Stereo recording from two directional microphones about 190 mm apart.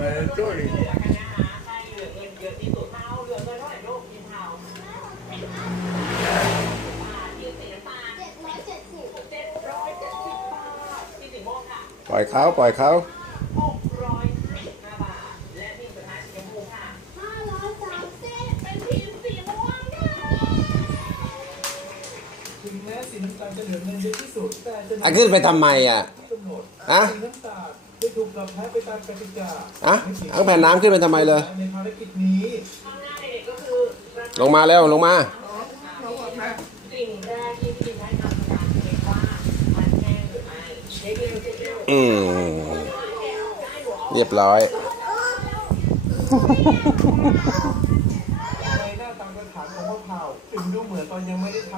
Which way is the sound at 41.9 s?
35° right (ahead or behind).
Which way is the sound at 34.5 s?
25° right (ahead or behind).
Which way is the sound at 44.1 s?
25° right (ahead or behind).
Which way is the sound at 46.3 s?
15° right (ahead or behind).